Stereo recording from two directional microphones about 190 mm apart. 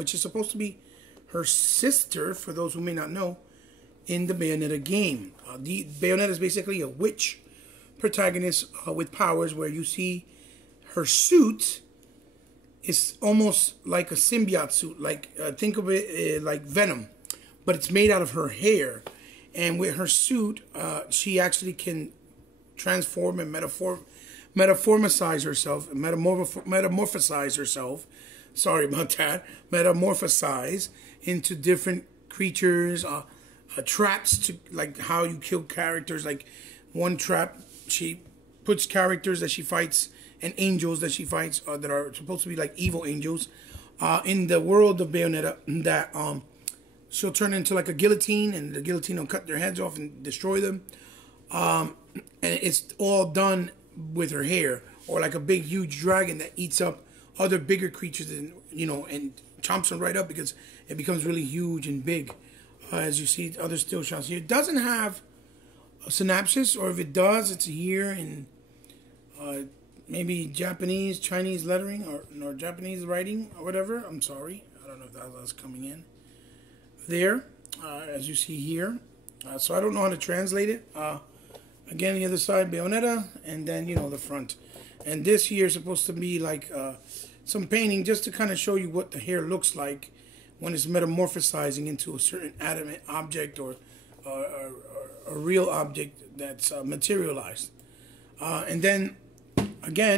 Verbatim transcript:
which is supposed to be her sister, for those who may not know, in the Bayonetta game. Uh, the Bayonetta is basically a witch protagonist uh, with powers, where you see her suit is almost like a symbiote suit. Like uh, think of it uh, like Venom, but it's made out of her hair. And with her suit, uh, she actually can transform and metaphor metamorphosize herself, metamorph metamorphosize herself. Sorry about that. Metamorphosize into different creatures, uh, uh, traps to like how you kill characters. Like one trap, she puts characters that she fights and angels that she fights uh, that are supposed to be like evil angels uh, in the world of Bayonetta. That um, she'll turn into like a guillotine, and the guillotine will cut their heads off and destroy them. Um, and it's all done with her hair, or like a big huge dragon that eats up other bigger creatures, and you know, and chomps them right up because it becomes really huge and big, uh, as you see other still shots here. It doesn't have a synopsis, or if it does, it's here in uh, maybe Japanese, Chinese lettering, or, or Japanese writing, or whatever. I'm sorry, I don't know if that was coming in there, uh, as you see here. Uh, so I don't know how to translate it. Uh, Again, the other side, Bayonetta, and then, you know, the front. And this here is supposed to be like uh, some painting just to kind of show you what the hair looks like when it's metamorphosizing into a certain adamant object, or, uh, or, or a real object that's uh, materialized. Uh, and then, again,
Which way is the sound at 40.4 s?
5° right (ahead or behind).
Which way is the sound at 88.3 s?
10° right (ahead or behind).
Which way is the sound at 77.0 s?
15° right (ahead or behind).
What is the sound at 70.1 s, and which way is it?
Speech, 15° right (ahead or behind).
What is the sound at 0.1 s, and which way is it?
Speech, 15° right (ahead or behind).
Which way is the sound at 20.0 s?
10° right (ahead or behind).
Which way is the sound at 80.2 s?
15° right (ahead or behind).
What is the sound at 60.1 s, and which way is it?
Speech, 20° right (ahead or behind).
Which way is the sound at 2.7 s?
15° right (ahead or behind).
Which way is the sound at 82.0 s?
15° right (ahead or behind).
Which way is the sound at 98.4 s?
10° right (ahead or behind).